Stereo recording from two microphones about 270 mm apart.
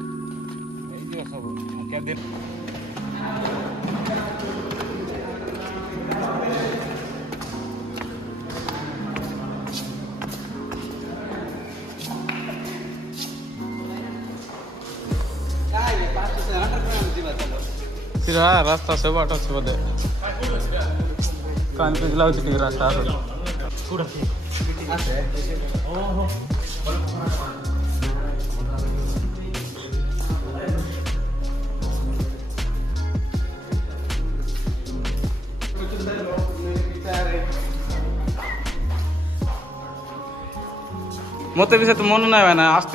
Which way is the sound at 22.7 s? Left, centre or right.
Centre.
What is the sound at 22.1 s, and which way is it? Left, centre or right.
Speech, centre.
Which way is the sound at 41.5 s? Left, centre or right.
Centre.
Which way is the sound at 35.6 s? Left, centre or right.
Centre.